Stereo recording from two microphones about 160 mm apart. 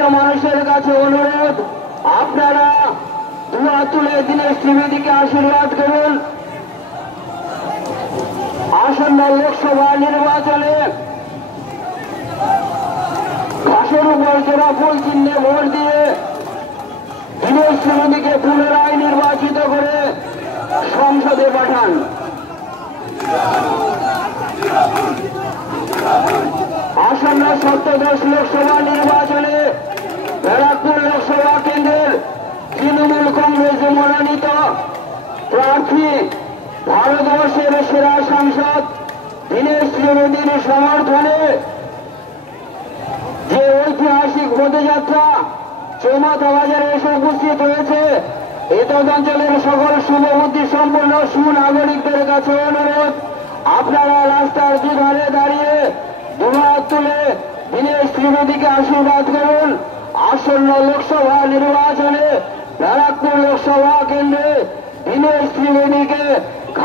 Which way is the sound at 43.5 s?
45° left (ahead or behind).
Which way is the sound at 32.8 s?
45° left (ahead or behind).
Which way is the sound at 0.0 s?
45° left (ahead or behind).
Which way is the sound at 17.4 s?
45° left (ahead or behind).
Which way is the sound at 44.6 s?
45° left (ahead or behind).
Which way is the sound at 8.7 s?
45° left (ahead or behind).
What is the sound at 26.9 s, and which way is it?
A man's voice, 45° left (ahead or behind).